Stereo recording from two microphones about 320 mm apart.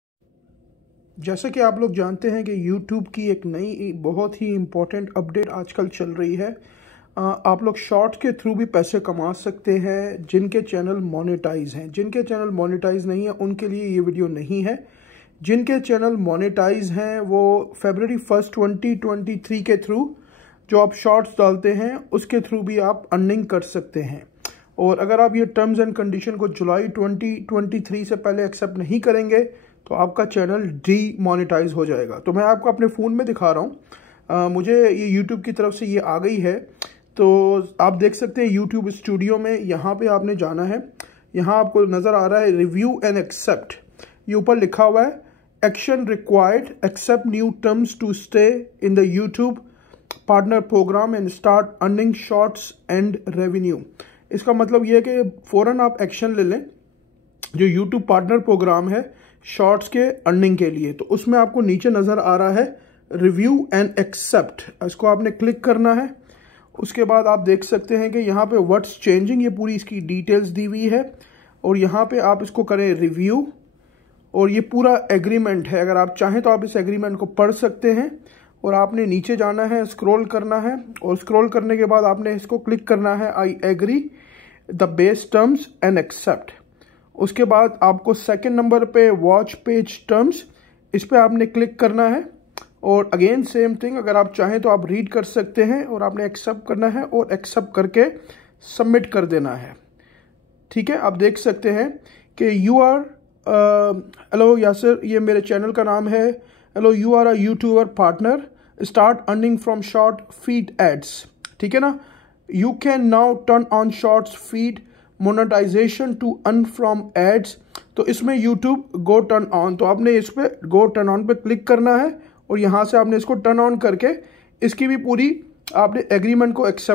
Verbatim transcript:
जैसा कि आप लोग जानते हैं कि YouTube की एक नई बहुत ही इम्पोर्टेंट अपडेट आजकल चल रही है। आप लोग शॉर्ट के थ्रू भी पैसे कमा सकते हैं जिनके चैनल मोनेटाइज हैं। जिनके चैनल मोनेटाइज नहीं है उनके लिए ये वीडियो नहीं है। जिनके चैनल मोनेटाइज हैं वो फरवरी फर्स्ट ट्वेंटी ट्वेंटी थ्री के थ्रू जो आप शॉर्ट्स डालते हैं उसके थ्रू भी आप अर्निंग कर सकते हैं। और अगर आप ये टर्म्स एंड कंडीशन को जुलाई ट्वेंटी ट्वेंटी थ्री से पहले एक्सेप्ट नहीं करेंगे तो आपका चैनल डी मोनेटाइज हो जाएगा। तो मैं आपको अपने फ़ोन में दिखा रहा हूँ, मुझे ये यूट्यूब की तरफ से ये आ गई है। तो आप देख सकते हैं यूट्यूब स्टूडियो में यहाँ पे आपने जाना है। यहाँ आपको नज़र आ रहा है रिव्यू एंड एक्सेप्ट, ये ऊपर लिखा हुआ है action required, accept new terms to stay in the YouTube partner programme and start earning shorts and revenue. इसका मतलब ये है कि फ़ौरन आप एक्शन ले लें जो यूट्यूब पार्टनर प्रोग्राम है शॉर्ट्स के अर्निंग के लिए। तो उसमें आपको नीचे नज़र आ रहा है रिव्यू एंड एक्सेप्ट, इसको आपने क्लिक करना है। उसके बाद आप देख सकते हैं कि यहाँ पे व्हाट्स चेंजिंग, ये पूरी इसकी डिटेल्स दी हुई है। और यहाँ पे आप इसको करें रिव्यू, और ये पूरा एग्रीमेंट है। अगर आप चाहें तो आप इस एग्रीमेंट को पढ़ सकते हैं। और आपने नीचे जाना है, स्क्रॉल करना है, और स्क्रॉल करने के बाद आपने इसको क्लिक करना है I agree the base terms and accept. उसके बाद आपको सेकंड नंबर पे वॉच पेज टर्म्स, इस पे आपने क्लिक करना है। और अगेन सेम थिंग, अगर आप चाहें तो आप रीड कर सकते हैं। और आपने एक्सेप्ट करना है और एक्सेप्ट करके सबमिट कर देना है। ठीक है, आप देख सकते हैं कि यू आर हेलो यासिर, ये मेरे चैनल का नाम है। Hello, you are a YouTuber partner, start earning from short feed ads. ठीक है ना, you can now turn on shorts feed monetization to earn from ads. तो इसमें यूट्यूब गो टर्न ऑन, तो आपने इस पे गो टर्न ऑन पे क्लिक करना है और यहाँ से आपने इसको टर्न ऑन करके इसकी भी पूरी आपने एग्रीमेंट को एक्सेप्ट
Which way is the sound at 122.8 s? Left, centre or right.
Centre.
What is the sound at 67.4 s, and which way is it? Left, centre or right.
Speech, centre.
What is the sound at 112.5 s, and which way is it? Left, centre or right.
Speech, centre.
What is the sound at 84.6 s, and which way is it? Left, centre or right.
Speech, centre.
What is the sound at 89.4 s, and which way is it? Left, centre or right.
Speech, centre.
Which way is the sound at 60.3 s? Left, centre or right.
Centre.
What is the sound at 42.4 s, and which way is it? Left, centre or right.
Speech, centre.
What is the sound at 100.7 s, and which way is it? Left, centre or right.
Speech, centre.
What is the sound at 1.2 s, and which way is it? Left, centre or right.
Speech, centre.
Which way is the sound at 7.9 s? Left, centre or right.
Left.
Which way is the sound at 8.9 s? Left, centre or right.
Centre.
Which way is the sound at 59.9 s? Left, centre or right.
Left.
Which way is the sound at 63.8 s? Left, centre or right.
Centre.